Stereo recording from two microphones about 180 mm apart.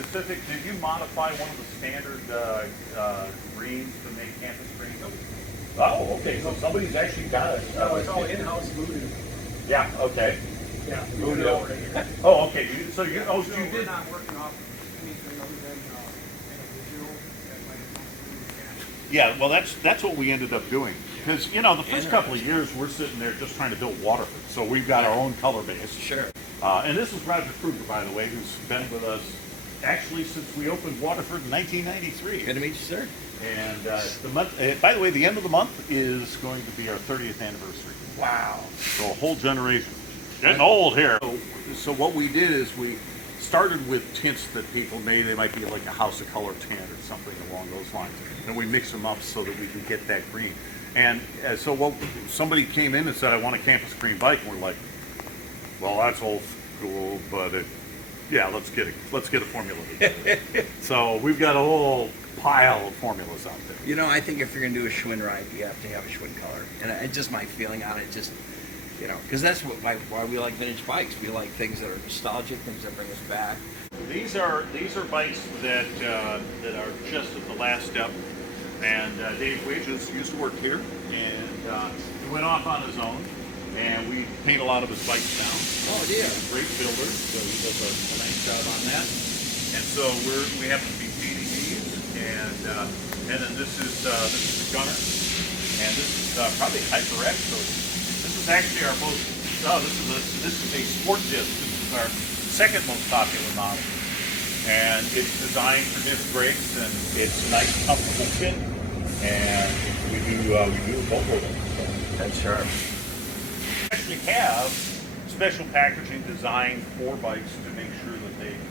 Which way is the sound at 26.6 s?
15° left (ahead or behind).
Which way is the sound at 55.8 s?
15° left (ahead or behind).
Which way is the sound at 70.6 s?
35° right (ahead or behind).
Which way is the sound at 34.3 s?
25° left (ahead or behind).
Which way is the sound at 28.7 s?
15° left (ahead or behind).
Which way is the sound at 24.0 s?
20° left (ahead or behind).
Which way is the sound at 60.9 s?
10° left (ahead or behind).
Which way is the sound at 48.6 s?
20° left (ahead or behind).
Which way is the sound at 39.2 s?
30° left (ahead or behind).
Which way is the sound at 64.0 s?
65° right (ahead or behind).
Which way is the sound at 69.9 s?
45° right (ahead or behind).